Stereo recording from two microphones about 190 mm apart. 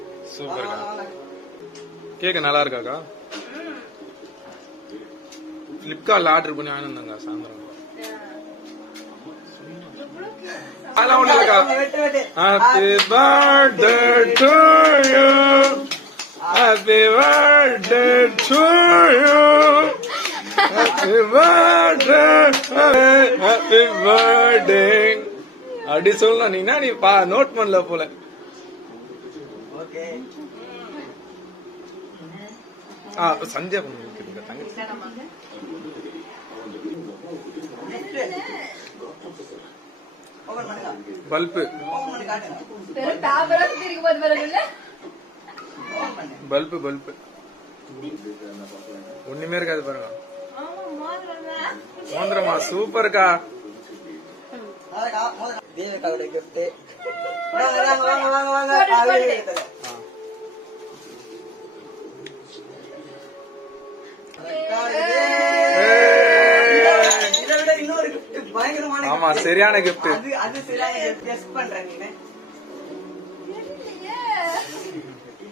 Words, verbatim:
சூப்பர்க்கா. கேக்கு நல்லா இருக்காக்கா? பிளிப்கார்ட்ல ஆர்டர் பண்ணி வாங்கினாங்க சாயந்தரம். அதெல்லாம் ஒண்ணு இல்லக்கா. Happy birthday to you, happy birthday to you, happy birthday, happy birthday அப்படி சொல்லணும். நீ நீ பா நோட் பண்ணல போல. சந்தியா பண்ண பல்பு பல்பு பல்பு ஒண்ணுமே இருக்காது பாருங்க. மோந்திரமா சூப்பர்க்கா. ஆமா சரியான கிஃப்ட். அது சரியான கிஃப்ட். கெஸ் பண்றேன்.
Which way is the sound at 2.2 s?
15° right (ahead or behind).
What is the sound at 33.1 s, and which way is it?
Speech, 15° right (ahead or behind).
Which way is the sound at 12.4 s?
20° right (ahead or behind).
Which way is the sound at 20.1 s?
Centre (ahead or behind).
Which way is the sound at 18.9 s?
20° right (ahead or behind).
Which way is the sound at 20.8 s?
20° right (ahead or behind).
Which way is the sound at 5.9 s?
20° right (ahead or behind).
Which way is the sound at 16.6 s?
20° right (ahead or behind).